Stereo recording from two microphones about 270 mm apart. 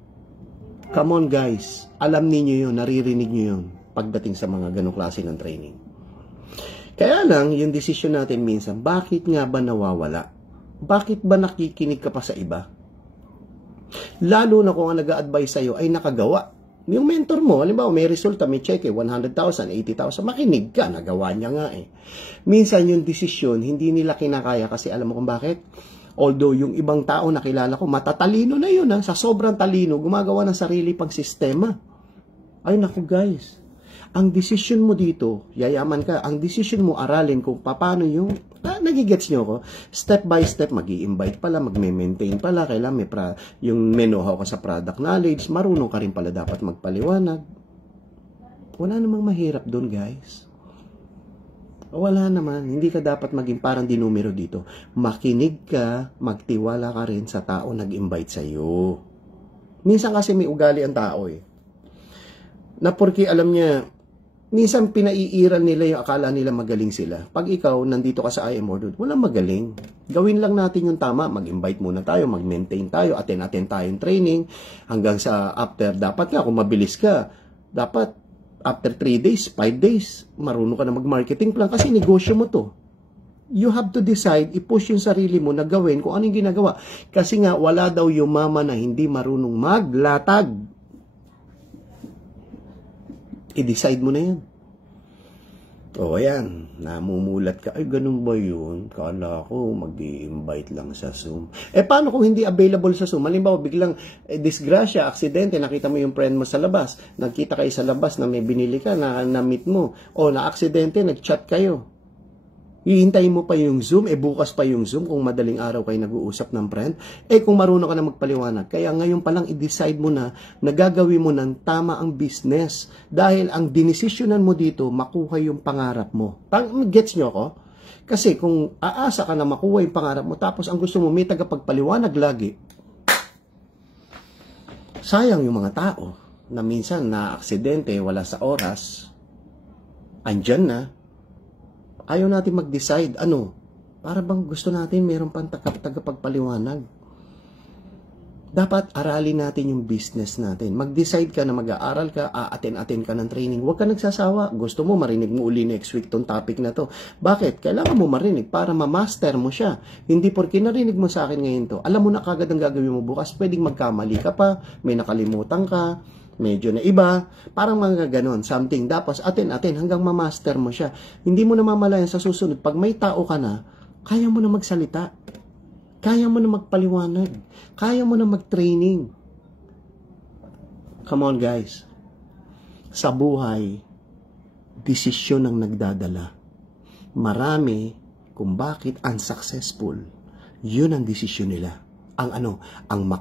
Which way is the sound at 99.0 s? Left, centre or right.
Centre.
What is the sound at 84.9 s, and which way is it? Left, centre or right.
A man's voice, left.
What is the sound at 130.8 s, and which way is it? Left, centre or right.
Speech, centre.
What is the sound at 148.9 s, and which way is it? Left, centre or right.
Speech, centre.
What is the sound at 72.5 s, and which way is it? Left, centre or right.
A man's voice, left.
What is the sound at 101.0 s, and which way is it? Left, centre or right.
Speech, right.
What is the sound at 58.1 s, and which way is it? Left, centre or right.
Speech, centre.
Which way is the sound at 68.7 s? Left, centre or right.
Centre.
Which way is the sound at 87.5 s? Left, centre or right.
Centre.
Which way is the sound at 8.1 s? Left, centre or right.
Centre.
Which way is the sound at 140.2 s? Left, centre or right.
Centre.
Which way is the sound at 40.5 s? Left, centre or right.
Centre.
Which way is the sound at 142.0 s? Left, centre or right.
Centre.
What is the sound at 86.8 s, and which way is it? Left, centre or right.
Speech, left.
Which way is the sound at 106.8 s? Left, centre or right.
Left.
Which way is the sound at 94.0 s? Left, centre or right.
Centre.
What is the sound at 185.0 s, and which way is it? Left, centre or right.
Speech, centre.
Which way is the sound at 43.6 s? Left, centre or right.
Centre.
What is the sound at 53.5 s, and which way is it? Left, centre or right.
Speech, centre.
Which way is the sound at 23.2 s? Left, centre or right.
Centre.